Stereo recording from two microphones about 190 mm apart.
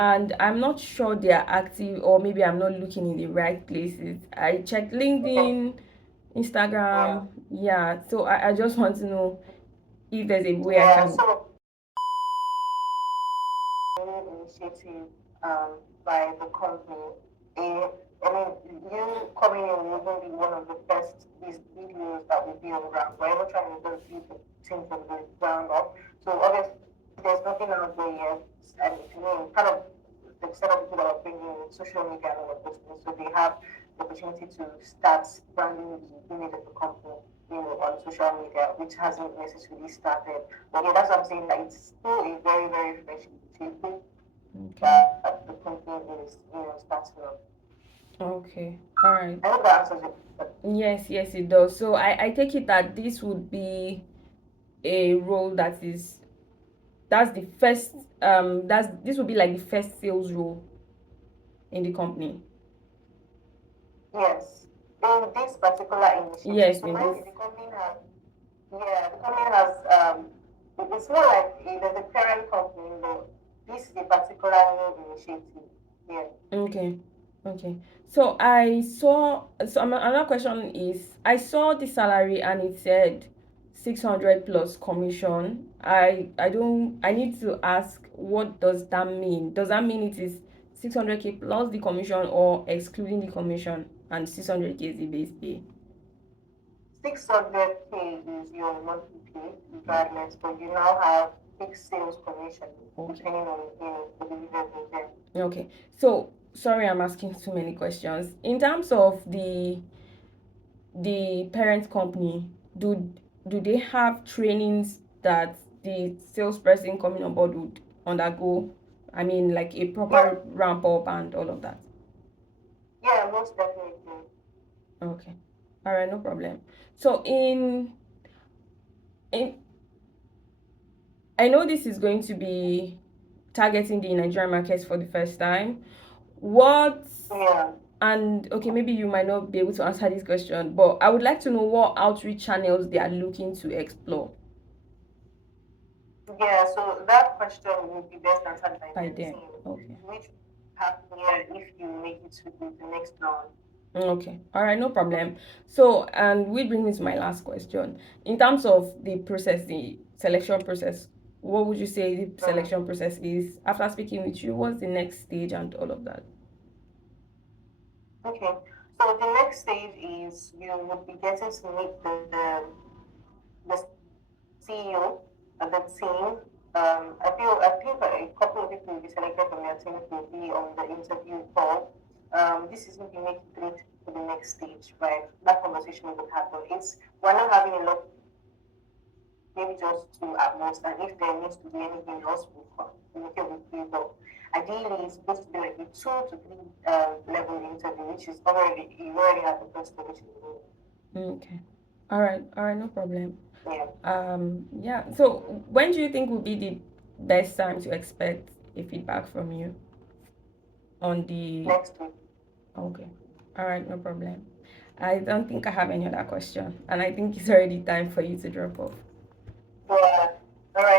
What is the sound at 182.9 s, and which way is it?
A woman's voice, 40° right (ahead or behind).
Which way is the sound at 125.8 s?
10° left (ahead or behind).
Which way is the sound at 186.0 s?
40° right (ahead or behind).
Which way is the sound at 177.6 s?
40° right (ahead or behind).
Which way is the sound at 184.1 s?
40° right (ahead or behind).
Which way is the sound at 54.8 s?
10° left (ahead or behind).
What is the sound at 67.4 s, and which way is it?
Speech, 40° right (ahead or behind).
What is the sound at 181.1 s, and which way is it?
Speech, 40° right (ahead or behind).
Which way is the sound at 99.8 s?
40° right (ahead or behind).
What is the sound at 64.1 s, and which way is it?
Speech, 40° right (ahead or behind).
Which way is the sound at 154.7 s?
10° left (ahead or behind).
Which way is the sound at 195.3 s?
40° right (ahead or behind).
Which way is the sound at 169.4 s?
40° right (ahead or behind).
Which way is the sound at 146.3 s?
40° right (ahead or behind).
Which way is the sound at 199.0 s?
40° right (ahead or behind).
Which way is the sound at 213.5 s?
10° left (ahead or behind).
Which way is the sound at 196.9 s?
40° right (ahead or behind).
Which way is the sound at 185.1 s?
40° right (ahead or behind).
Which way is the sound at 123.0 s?
40° right (ahead or behind).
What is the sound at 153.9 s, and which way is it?
Speech, 10° left (ahead or behind).